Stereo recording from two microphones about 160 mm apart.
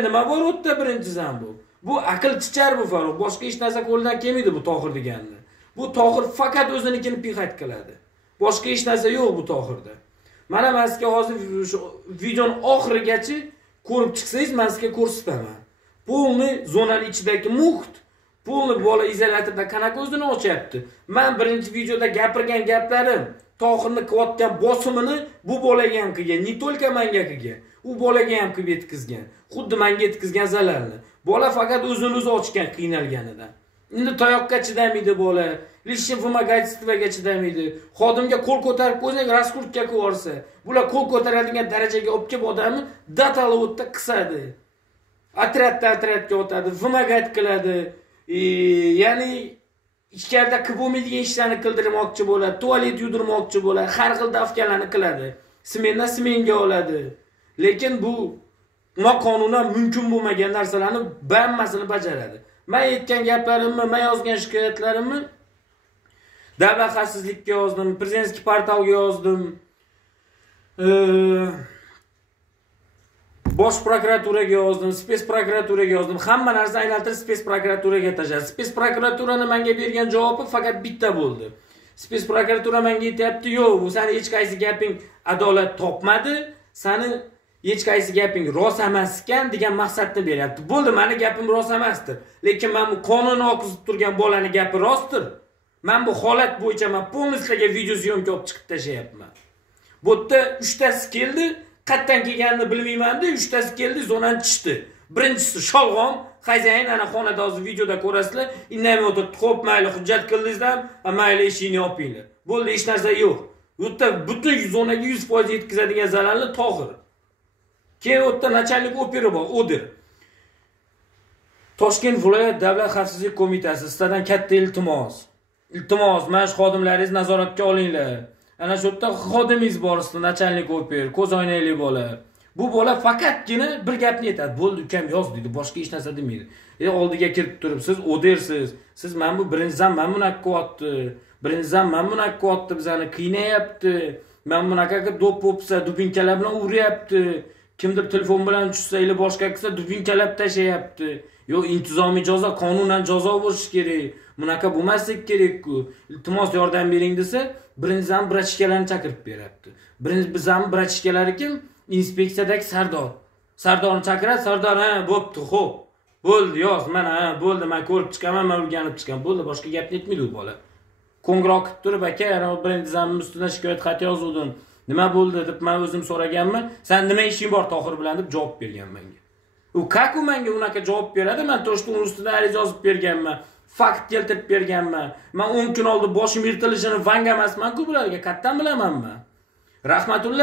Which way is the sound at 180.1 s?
60° left (ahead or behind).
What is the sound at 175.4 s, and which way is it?
Speech, 55° left (ahead or behind).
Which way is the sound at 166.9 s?
40° left (ahead or behind).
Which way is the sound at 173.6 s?
50° left (ahead or behind).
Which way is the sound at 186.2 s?
60° left (ahead or behind).